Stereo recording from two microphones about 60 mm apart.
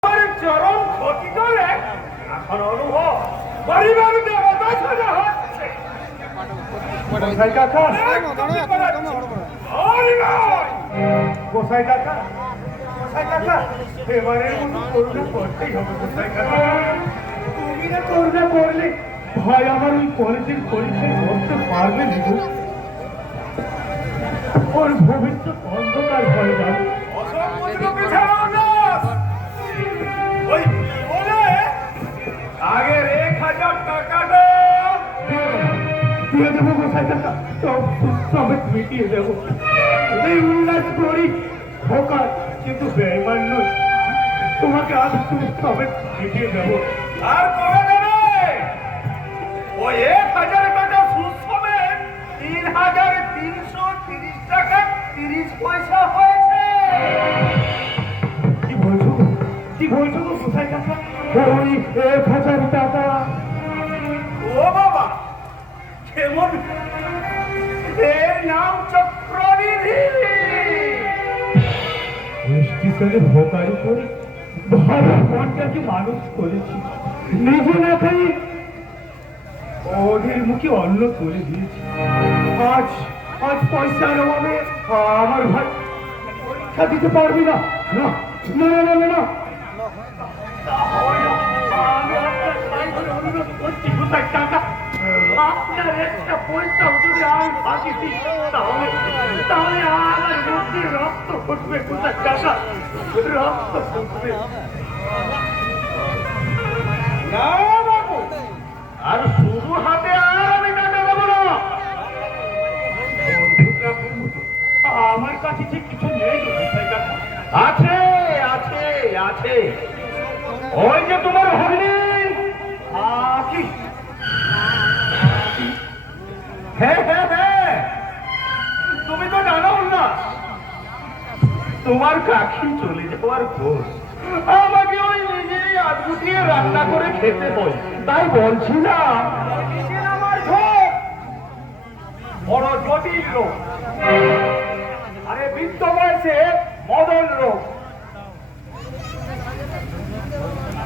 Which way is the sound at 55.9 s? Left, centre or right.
Left.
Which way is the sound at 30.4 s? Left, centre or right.
Left.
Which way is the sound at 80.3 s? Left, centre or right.
Centre.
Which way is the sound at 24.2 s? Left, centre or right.
Left.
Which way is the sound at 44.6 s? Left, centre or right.
Left.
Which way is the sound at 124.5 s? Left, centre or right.
Left.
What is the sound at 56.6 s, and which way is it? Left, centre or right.
Music, left.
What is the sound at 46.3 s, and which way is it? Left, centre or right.
A man's voice, left.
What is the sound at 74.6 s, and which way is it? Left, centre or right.
Speech, centre.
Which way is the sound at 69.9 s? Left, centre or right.
Left.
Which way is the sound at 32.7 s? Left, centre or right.
Left.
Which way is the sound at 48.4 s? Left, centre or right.
Left.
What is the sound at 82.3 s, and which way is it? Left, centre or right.
Speech, centre.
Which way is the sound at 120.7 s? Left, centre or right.
Left.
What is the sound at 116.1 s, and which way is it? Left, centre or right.
Music, centre.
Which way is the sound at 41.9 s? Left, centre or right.
Left.